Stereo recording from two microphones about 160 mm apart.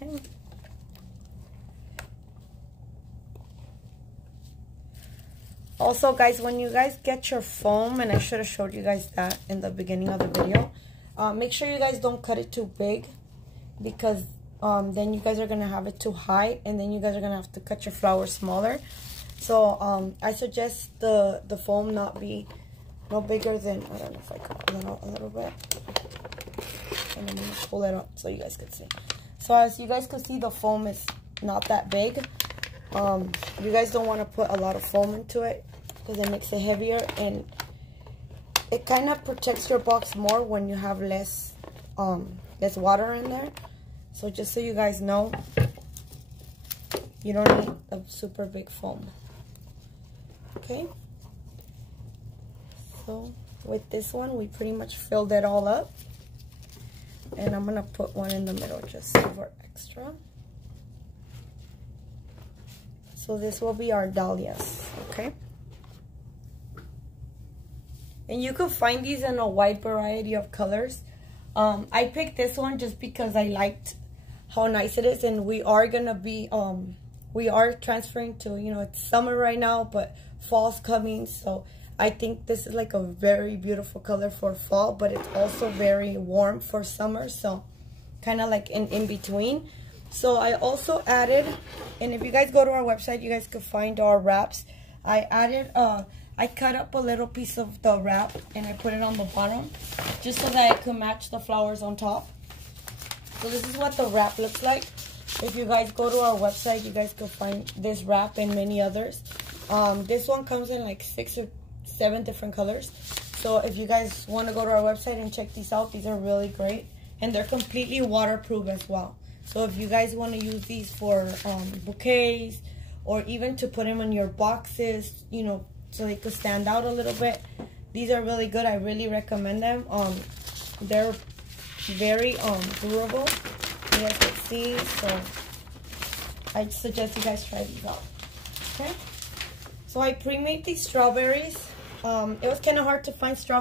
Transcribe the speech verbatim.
Okay. Also, guys, when you guys get your foam, and I should have showed you guys that in the beginning of the video, uh, make sure you guys don't cut it too big, because um, then you guys are going to have it too high, and then you guys are going to have to cut your flower smaller. So, um, I suggest the, the foam not be no bigger than, I don't know if I could pull it out a little bit. And I'm going to pull it up so you guys can see. So, as you guys can see, the foam is not that big. Um, you guys don't want to put a lot of foam into it, because it makes it heavier, and it kind of protects your box more when you have less um less water in there. So just so you guys know, you don't need a super big foam. Okay, so with this one we pretty much filled it all up, and I'm gonna put one in the middle just for extra. So this will be our dahlias, okay? And you can find these in a wide variety of colors. Um, I picked this one just because I liked how nice it is, and we are gonna be, um, we are transferring to, you know, it's summer right now, but fall's coming, so I think this is like a very beautiful color for fall, but it's also very warm for summer, so kind of like in, in between. So I also added, and if you guys go to our website, you guys could find our wraps. I added, uh, I cut up a little piece of the wrap, and I put it on the bottom, just so that it could match the flowers on top. So this is what the wrap looks like. If you guys go to our website, you guys could find this wrap and many others. Um, this one comes in like six or seven different colors. So if you guys want to go to our website and check these out, these are really great. And they're completely waterproof as well. So if you guys want to use these for um, bouquets, or even to put them in your boxes, you know, so they could stand out a little bit, these are really good. I really recommend them. Um, they're very um, durable, you guys can see. So I suggest you guys try these out. Okay. So I pre-made these strawberries. Um, it was kind of hard to find strawberries.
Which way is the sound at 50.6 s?
35° right (ahead or behind).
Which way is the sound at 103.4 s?
20° right (ahead or behind).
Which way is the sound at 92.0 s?
45° right (ahead or behind).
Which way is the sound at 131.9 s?
45° right (ahead or behind).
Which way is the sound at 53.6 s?
35° right (ahead or behind).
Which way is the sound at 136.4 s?
40° right (ahead or behind).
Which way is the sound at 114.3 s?
30° right (ahead or behind).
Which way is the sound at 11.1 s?
30° right (ahead or behind).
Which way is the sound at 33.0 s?
10° right (ahead or behind).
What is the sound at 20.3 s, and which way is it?
Speech, 30° right (ahead or behind).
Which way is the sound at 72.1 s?
10° right (ahead or behind).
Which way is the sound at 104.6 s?
40° right (ahead or behind).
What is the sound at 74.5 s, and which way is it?
A woman's voice, 35° right (ahead or behind).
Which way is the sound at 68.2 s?
Centre (ahead or behind).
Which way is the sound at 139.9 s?
40° right (ahead or behind).